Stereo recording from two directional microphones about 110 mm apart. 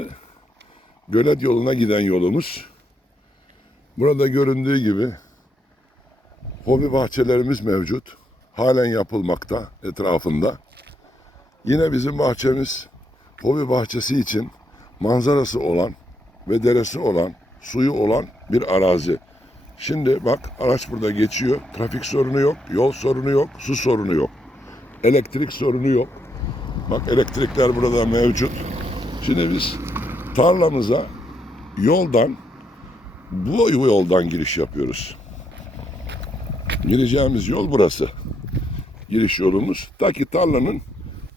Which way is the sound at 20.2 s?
75° left (ahead or behind).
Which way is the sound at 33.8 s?
90° left.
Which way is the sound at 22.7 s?
85° left.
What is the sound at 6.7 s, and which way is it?
A man's voice, 45° left (ahead or behind).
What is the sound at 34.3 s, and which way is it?
Speech, 70° left (ahead or behind).